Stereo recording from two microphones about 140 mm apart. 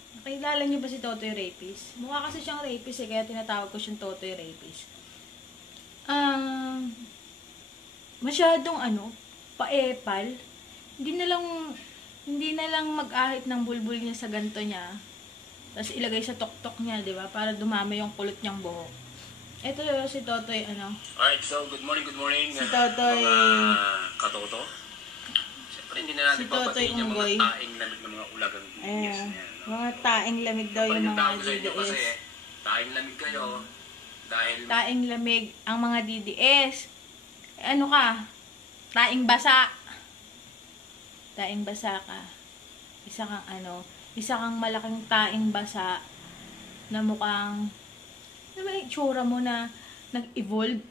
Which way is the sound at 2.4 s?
10° left (ahead or behind).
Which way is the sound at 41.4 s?
10° left (ahead or behind).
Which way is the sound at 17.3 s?
5° left (ahead or behind).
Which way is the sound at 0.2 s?
10° left (ahead or behind).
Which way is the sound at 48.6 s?
10° left (ahead or behind).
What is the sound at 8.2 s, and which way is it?
A woman's voice, 5° left (ahead or behind).